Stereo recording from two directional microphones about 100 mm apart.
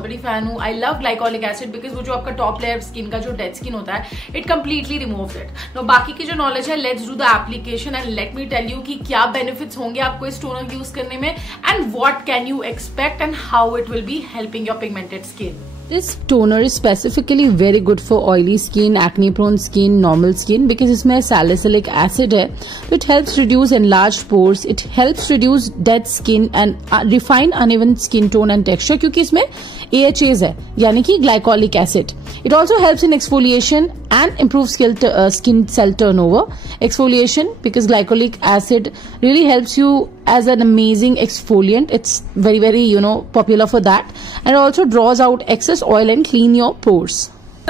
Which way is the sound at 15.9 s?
50° right (ahead or behind).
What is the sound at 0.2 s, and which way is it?
A woman's voice, centre (ahead or behind).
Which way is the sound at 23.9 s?
45° right (ahead or behind).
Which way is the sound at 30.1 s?
40° right (ahead or behind).